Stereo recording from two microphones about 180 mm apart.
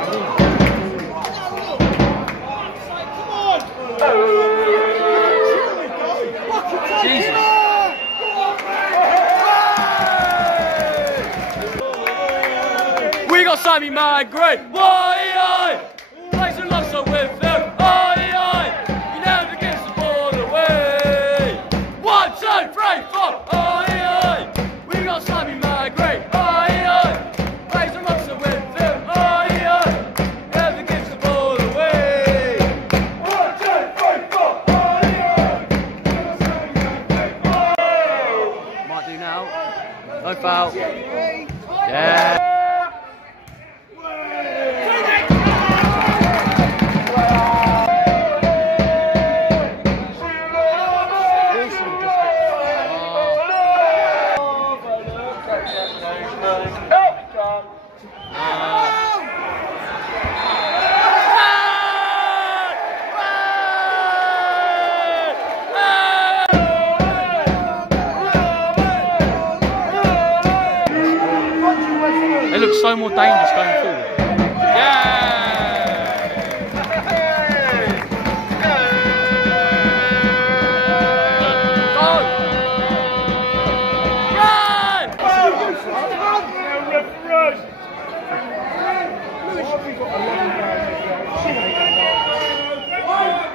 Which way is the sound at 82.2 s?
30° left (ahead or behind).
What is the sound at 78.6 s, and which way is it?
Music, 20° left (ahead or behind).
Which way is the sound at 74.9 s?
Centre (ahead or behind).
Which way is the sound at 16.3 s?
5° left (ahead or behind).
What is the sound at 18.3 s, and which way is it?
Crowd, 5° left (ahead or behind).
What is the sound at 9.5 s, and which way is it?
Crowd, 15° left (ahead or behind).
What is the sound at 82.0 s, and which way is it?
Music, 10° left (ahead or behind).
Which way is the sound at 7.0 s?
15° left (ahead or behind).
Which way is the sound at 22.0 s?
Centre (ahead or behind).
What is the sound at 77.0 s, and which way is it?
Run, 15° left (ahead or behind).